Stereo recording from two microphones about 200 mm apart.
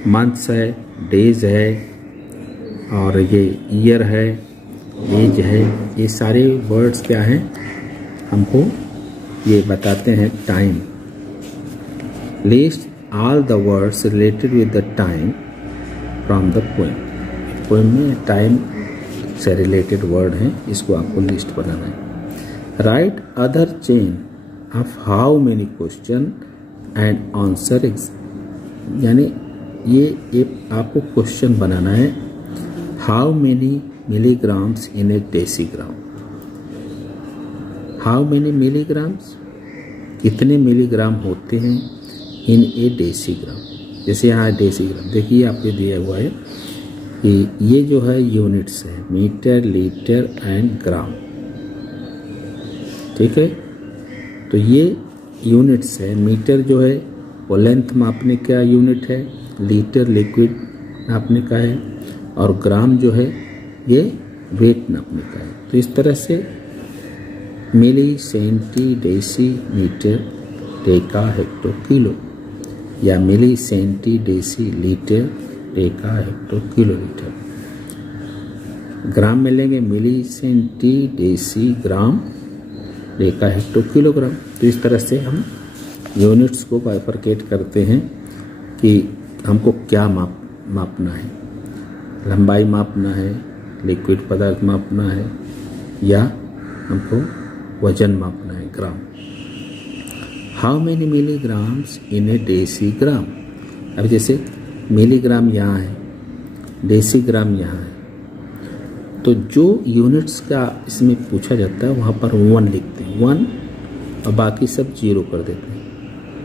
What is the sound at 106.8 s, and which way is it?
Speech, 20° left (ahead or behind).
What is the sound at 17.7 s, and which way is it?
Speech, 10° left (ahead or behind).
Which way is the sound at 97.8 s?
20° left (ahead or behind).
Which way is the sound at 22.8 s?
15° left (ahead or behind).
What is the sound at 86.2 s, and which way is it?
A man's voice, 20° left (ahead or behind).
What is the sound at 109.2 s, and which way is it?
Speech, 25° left (ahead or behind).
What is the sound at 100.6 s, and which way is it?
Speech, 20° left (ahead or behind).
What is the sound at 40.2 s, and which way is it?
Speech, 15° left (ahead or behind).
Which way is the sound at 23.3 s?
15° left (ahead or behind).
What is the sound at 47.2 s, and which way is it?
Speech, 20° left (ahead or behind).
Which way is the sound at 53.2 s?
20° left (ahead or behind).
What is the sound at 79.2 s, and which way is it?
Speech, 15° left (ahead or behind).